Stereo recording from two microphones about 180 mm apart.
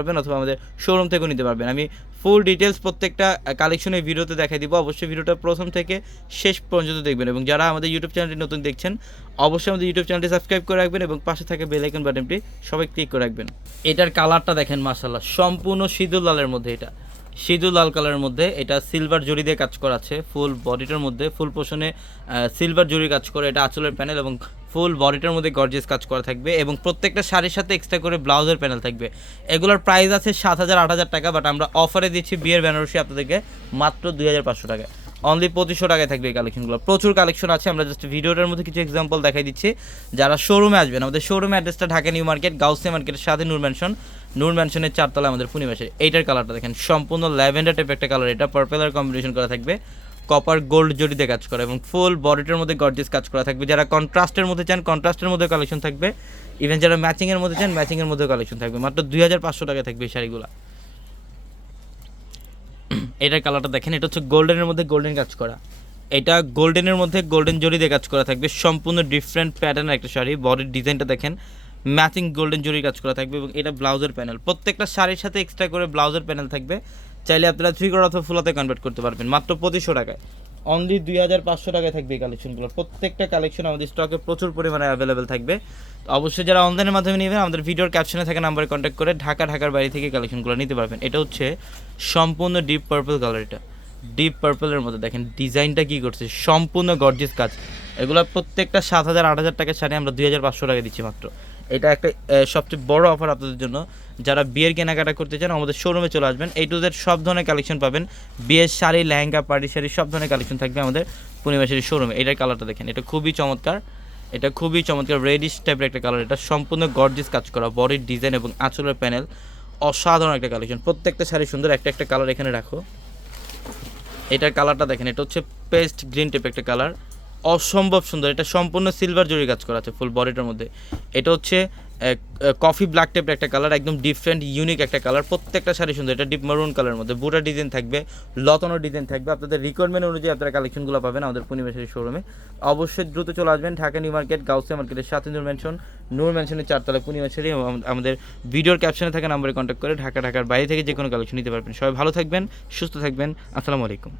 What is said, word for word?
পারবেন অথবা আমাদের শোরুম থেকেও নিতে পারবেন। আমি ফুল ডিটেলস প্রত্যেকটা কালেকশনের ভিডিওতে দেখাই দিব, অবশ্যই ভিডিওটা প্রথম থেকে শেষ পর্যন্ত দেখবেন। এবং যারা আমাদের ইউটিউব চ্যানেলটি নতুন দেখছেন অবশ্যই আমাদের ইউটিউব চ্যানেলটি সাবস্ক্রাইব করে রাখবেন এবং পাশে থাকা বেল আইকন বাটনটি সবাই ক্লিক করে রাখবেন। এটার কালারটা দেখেন মাশাআল্লাহ, সম্পূর্ণ সিঁদুর লালের মধ্যে, এটা সিঁদুর লাল কালারের মধ্যে, এটা সিলভার জরি দিয়ে কাজ করা আছে। ফুল বডিটার মধ্যে ফুল পোর্শনে সিলভার জরি কাজ করে, এটা আঁচলের প্যানেল এবং ফুল বডিটার মধ্যে গর্জিয়াস কাজ করা থাকবে এবং প্রত্যেকটা শাড়ির সাথে এক্সট্রা করে ব্লাউজের প্যানেল থাকবে। এগুলোর প্রাইস আছে সাত হাজার আট হাজার টাকা, বাট আমরা অফারে দিচ্ছি বিয়ের বেনারসি আপনাদেরকে মাত্র দুই হাজার পাঁচশো টাকায়, অনলি পঁচিশশো টাকায় থাকবে এই কালেকশনগুলো। প্রচুর কালেকশন আছে, আমরা জাস্ট ভিডিওটার মধ্যে কিছু এক্সাম্পল দেখাই দিচ্ছি। যারা শোরুমে আসবেন, আমাদের শোরুমে অ্যাড্রেসটা ঢাকা নিউ মার্কেট, গাউসিয়া মার্কেটের সাথে নূর ম্যানশন, নূর ম্যানশনের চারতলা আমাদের পূর্ণিমাসের। এইটার কালারটা দেখেন, সম্পূর্ণ ল্যাভেন্ডার টাইপ একটা কালার, এটা পার্পেলার কম্বিনেশন করা থাকবে, কপার গোল্ড জড়িতে কাজ করা এবং ফুল বডিটার মধ্যে গর্জিয়াস কাজ করা থাকবে। যারা কন্ট্রাস্টের মধ্যে চান কন্ট্রাস্টের মধ্যে কালেকশন থাকবে, ইভেন যারা ম্যাচিংয়ের মধ্যে চান ম্যাচিংয়ের মধ্যে কালেকশন থাকবে। মাত্র দুই হাজার পাঁচশো টাকায় থাকবে এই শাড়িগুলো। এটার কালারটা দেখেন, এটা হচ্ছে গোল্ডেনের মধ্যে গোল্ডেন কাজ করা, এটা গোল্ডেনের মধ্যে গোল্ডেন জরি দিয়ে কাজ করা থাকবে, সম্পূর্ণ ডিফারেন্ট প্যাটার্নের একটা শাড়ি। বডির ডিজাইনটা দেখেন, ম্যাচিং গোল্ডেন জরি কাজ করা থাকবে এবং এটা ব্লাউজের প্যানেল, প্রত্যেকটা শাড়ির সাথে এক্সট্রা করে ব্লাউজের প্যানেল থাকবে। চাইলে আপনারা থ্রি কোয়ার্টার অথবা ফুলাতে কনভার্ট করতে পারবেন মাত্র পঁচিশশো টাকায়, অনলি দুই হাজার পাঁচশো টাকায় থাকবে এই কালেকশনগুলো। প্রত্যেকটা কালেকশন আমাদের স্টকে প্রচুর পরিমাণে অ্যাভেলেবেল থাকবে। তো অবশ্যই যারা অনলাইনের মাধ্যমে নেবেন আমাদের ভিডিওর ক্যাপশনে থাকা নাম্বারে কন্ট্যাক্ট করে ঢাকা ঢাকার বাইরে থেকে কালেকশনগুলো নিতে পারবেন। এটা হচ্ছে সম্পূর্ণ ডিপ পার্পল কালার, এটা ডিপ পার্পলের মধ্যে দেখেন ডিজাইনটা কী করছে, সম্পূর্ণ গর্জিয়াস কাজ। এগুলো প্রত্যেকটা সাত হাজার আট হাজার টাকার শাড়ি আমরা দুই হাজার পাঁচশো টাকা দিচ্ছি মাত্র। এটা একটা সবচেয়ে বড় অফার আপনাদের জন্য, যারা বিয়ের কেনাকাটা করতে চান আমাদের শোরুমে চলে আসবেন। এই টু জেড সব ধরনের কালেকশন পাবেন, বিয়ের শাড়ি, লেহেঙ্গা, পার্টি শাড়ি, সব ধরনের কালেকশন থাকবে আমাদের পূর্ণিমাসের শোরুমে। এটার কালারটা দেখেন, এটা খুবই চমৎকার, এটা খুবই চমৎকার রেডিশ টাইপের একটা কালার, এটা সম্পূর্ণ গর্জিয়াস কাজ করা, বডির ডিজাইন এবং আঁচলের প্যানেল, অসাধারণ একটা কালেকশন। প্রত্যেকটা শাড়ি সুন্দর, একটা একটা কালার এখানে রাখো। এটার কালারটা দেখেন, এটা হচ্ছে পেস্ট গ্রিন টাইপের একটা কালার, অসম্ভব সুন্দর। এটা সম্পূর্ণ সিলভার জরি কাজ করা আছে ফুল বডিটার মধ্যে। এটা হচ্ছে কফি ব্ল্যাক টাইপের একটা কালার, একদম ডিফারেন্ট ইউনিক একটা কালার। প্রত্যেকটা শাড়ি সুন্দর, এটা ডিপ মারুন কালারের মধ্যে, বুটা ডিজাইন থাকবে, লতানো ডিজাইন থাকবে। আপনাদের রিকোয়ারমেন্ট অনুযায়ী আপনারা কালেকশনগুলো পাবেন আমাদের পূর্ণিমাসের শোরুমে। অবশ্যই দ্রুত চলে আসবেন ঢাকা নিউ মার্কেট, গাউসিয়া মার্কেটের সাথে নূর ম্যানশন, নূর ম্যানশনের চারতলায় পূর্ণিমাসেরই। আমাদের ভিডিওর ক্যাপশনে থাকা নাম্বারে কন্ট্যাক্ট করে ঢাকা ঢাকার বাইরে থেকে যে কোনো কালেকশন নিতে পারবেন। সবাই ভালো থাকবেন, সুস্থ থাকবেন, আসসালামু আলাইকুম।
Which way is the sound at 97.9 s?
5° left (ahead or behind).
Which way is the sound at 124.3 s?
5° right (ahead or behind).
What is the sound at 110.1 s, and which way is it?
Speech, 10° left (ahead or behind).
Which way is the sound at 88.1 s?
Centre (ahead or behind).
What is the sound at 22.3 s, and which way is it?
Speech, 10° right (ahead or behind).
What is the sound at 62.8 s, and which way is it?
Speech, centre (ahead or behind).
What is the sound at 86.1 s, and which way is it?
Speech, 5° left (ahead or behind).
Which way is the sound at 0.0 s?
10° right (ahead or behind).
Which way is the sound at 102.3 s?
Centre (ahead or behind).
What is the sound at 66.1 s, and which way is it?
A man's voice, 5° right (ahead or behind).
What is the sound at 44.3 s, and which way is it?
Speech, 5° right (ahead or behind).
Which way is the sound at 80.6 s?
40° right (ahead or behind).